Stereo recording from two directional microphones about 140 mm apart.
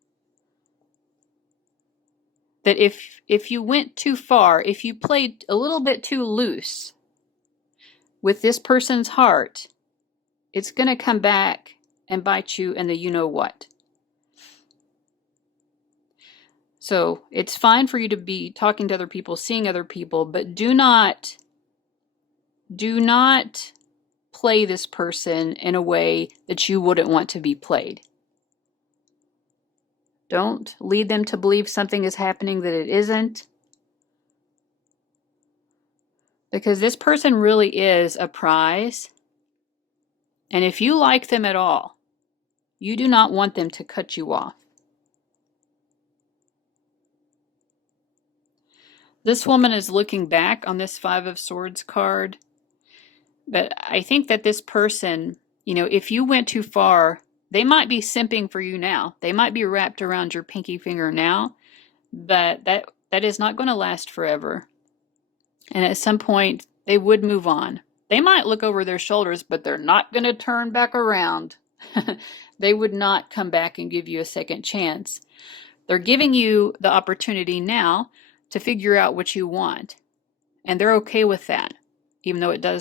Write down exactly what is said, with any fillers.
that if if you went too far, if you played a little bit too loose with this person's heart, it's going to come back and bite you in the you-know-what. So it's fine for you to be talking to other people, seeing other people, but do not, do not play this person in a way that you wouldn't want to be played. Don't lead them to believe something is happening that it isn't. Because this person really is a prize. And if you like them at all, you do not want them to cut you off. This woman is looking back on this Five of Swords card. But I think that this person, you know, if you went too far, they might be simping for you now. They might be wrapped around your pinky finger now, but that, that is not going to last forever. And at some point, they would move on. They might look over their shoulders, but they're not going to turn back around. They would not come back and give you a second chance. They're giving you the opportunity now to figure out what you want. And they're okay with that, even though it does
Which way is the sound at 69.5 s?
35° left (ahead or behind).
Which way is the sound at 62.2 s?
45° left (ahead or behind).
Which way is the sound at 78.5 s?
75° left (ahead or behind).